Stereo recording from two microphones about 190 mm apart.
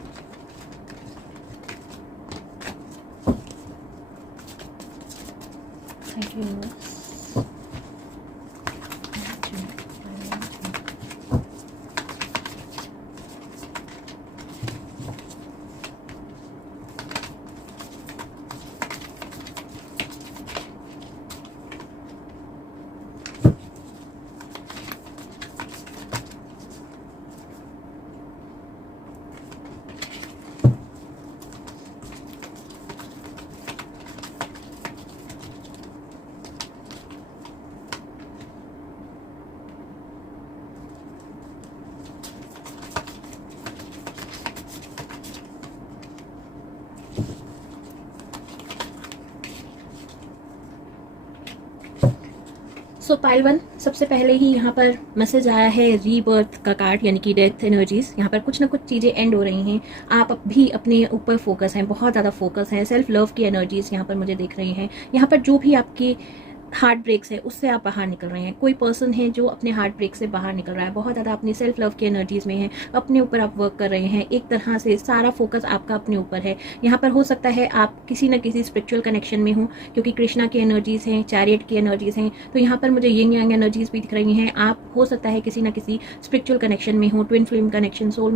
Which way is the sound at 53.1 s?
55° right (ahead or behind).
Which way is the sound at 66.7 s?
65° right (ahead or behind).